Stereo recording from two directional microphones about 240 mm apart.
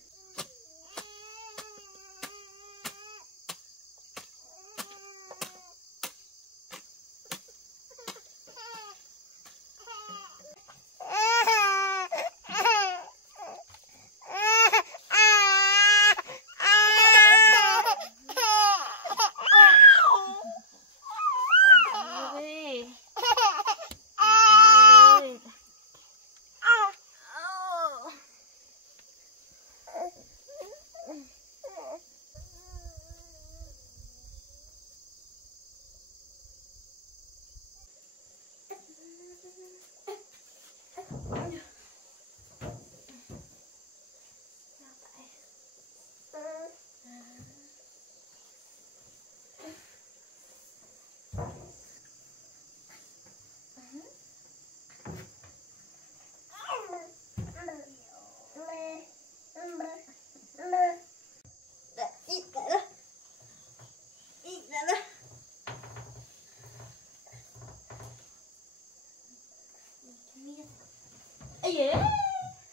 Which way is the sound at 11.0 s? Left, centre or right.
Centre.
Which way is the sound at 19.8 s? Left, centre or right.
Left.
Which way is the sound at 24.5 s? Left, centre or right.
Centre.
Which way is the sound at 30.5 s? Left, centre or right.
Right.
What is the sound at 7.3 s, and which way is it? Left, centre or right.
Cricket, centre.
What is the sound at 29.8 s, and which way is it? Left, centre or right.
Babbling, centre.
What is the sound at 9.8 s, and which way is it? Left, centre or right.
Baby cry, centre.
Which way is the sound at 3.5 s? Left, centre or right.
Centre.